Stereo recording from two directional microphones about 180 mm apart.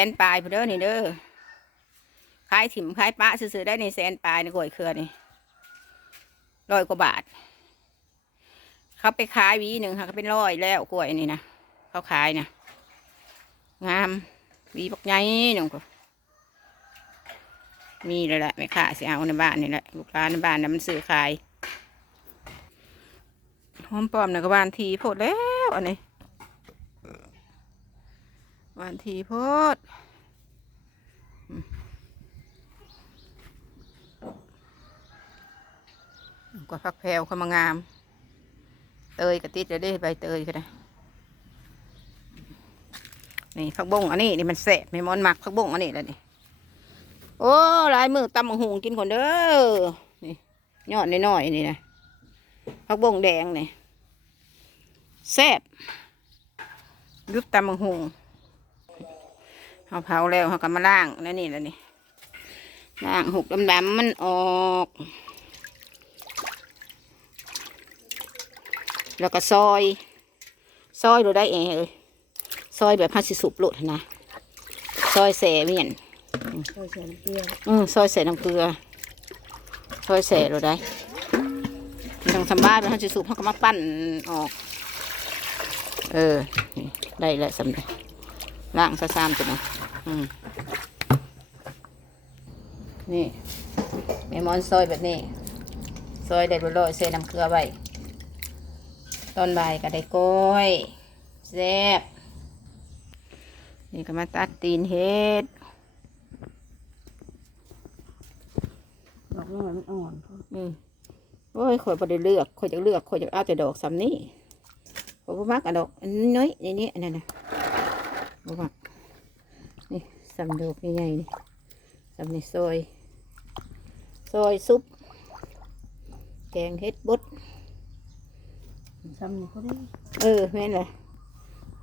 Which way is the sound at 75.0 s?
10° left (ahead or behind).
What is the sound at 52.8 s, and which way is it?
Speech, 15° left (ahead or behind).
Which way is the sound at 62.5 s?
5° right (ahead or behind).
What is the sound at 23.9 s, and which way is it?
Speech, 5° left (ahead or behind).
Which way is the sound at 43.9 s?
10° right (ahead or behind).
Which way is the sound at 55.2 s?
Centre (ahead or behind).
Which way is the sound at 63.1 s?
Centre (ahead or behind).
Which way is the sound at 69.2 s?
10° right (ahead or behind).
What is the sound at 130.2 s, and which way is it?
Speech, 35° right (ahead or behind).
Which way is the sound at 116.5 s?
35° right (ahead or behind).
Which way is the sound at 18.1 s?
5° left (ahead or behind).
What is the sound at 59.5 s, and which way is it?
A man's voice, centre (ahead or behind).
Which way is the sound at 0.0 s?
10° left (ahead or behind).